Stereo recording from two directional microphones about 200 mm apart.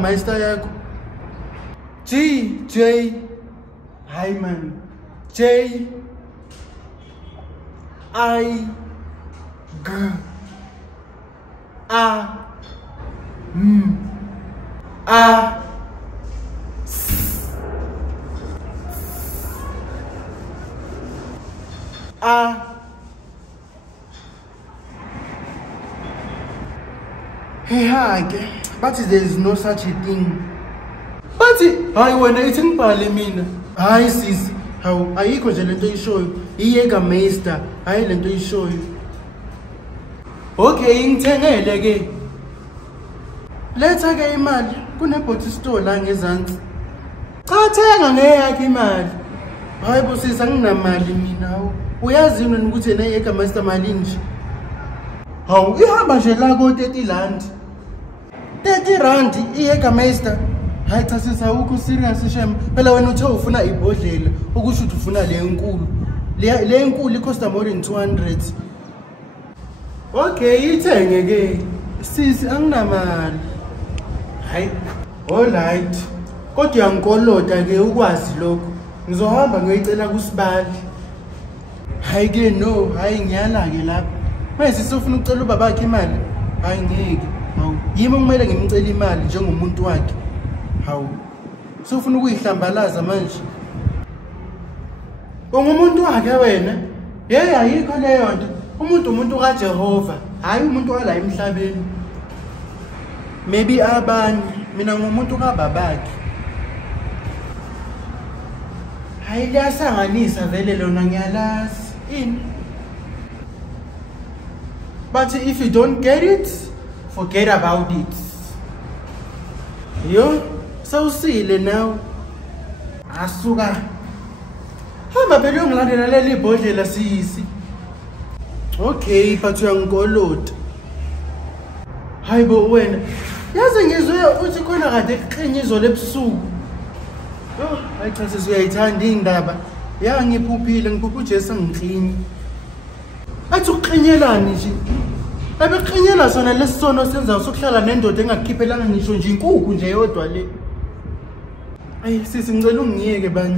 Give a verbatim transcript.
Maistra yako. G J Hyman. J I G A M A S A Hey, hi. But there is no such a thing. But I when I think parliament. I sis how I equal to show you. Iega Meister. I let to show you. Okay, in ten again. Let's get mad. Couldn't put a store lang his aunt. Can't tell an egg mad. Bible says I'm not mad in me now. We are Zimun with an egg master my lynch. How we have a gelago thirty land. thirty rand, egg master. I tell us how we serious shame. But when you tell Funa Ibojel, who should Funa Lenkul. Lenkul cost more than two hundred. Okay, eating again. Sis, I'm not mad. Hi, all right. Got your uncle Lord again who was look. So how am I going to tell you bad? I get no, I ain't yellow. My sister from Tolu Baba Kimal. I need how you made him tell him mal, John Muntuak. How so from we Tambala's a manch. Oh, Muntuak, yeah, you call it. Umuntu umuntu kaJehova hayi umuntu wala emhlabeni maybe abanye mina ngumuntu kababakhe hayi liyasanganisa vele lona ngiyalazi ini but if you don't get it forget about it yo sawusile now asuka hamba phela ungilandela leli ibhodlela sisi. Okay, but you are going to Hi, but when Yazing is where you can have the cleaners or lips soup. Oh, I can't say it's handing that. Young pupil and pupuches and clean. I took Cleanelani. I be Cleanelas on a less son of sense of social and endo, then I keep a land in Shojinku, Jayo. I see in the Lung Yegaban.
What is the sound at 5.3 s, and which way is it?
Speech, 5° left (ahead or behind).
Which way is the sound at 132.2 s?
Centre (ahead or behind).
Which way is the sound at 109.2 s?
5° left (ahead or behind).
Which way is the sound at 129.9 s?
15° left (ahead or behind).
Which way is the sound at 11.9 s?
5° left (ahead or behind).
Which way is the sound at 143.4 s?
5° left (ahead or behind).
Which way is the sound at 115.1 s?
Centre (ahead or behind).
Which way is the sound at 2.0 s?
Centre (ahead or behind).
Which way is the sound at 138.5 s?
5° left (ahead or behind).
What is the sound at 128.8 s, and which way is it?
A man's voice, 5° left (ahead or behind).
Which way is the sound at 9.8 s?
5° left (ahead or behind).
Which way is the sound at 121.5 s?
5° left (ahead or behind).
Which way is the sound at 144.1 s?
5° left (ahead or behind).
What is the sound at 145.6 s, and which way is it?
A man's voice, 5° left (ahead or behind).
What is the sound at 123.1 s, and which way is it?
A woman's voice, 5° left (ahead or behind).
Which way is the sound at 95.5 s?
5° left (ahead or behind).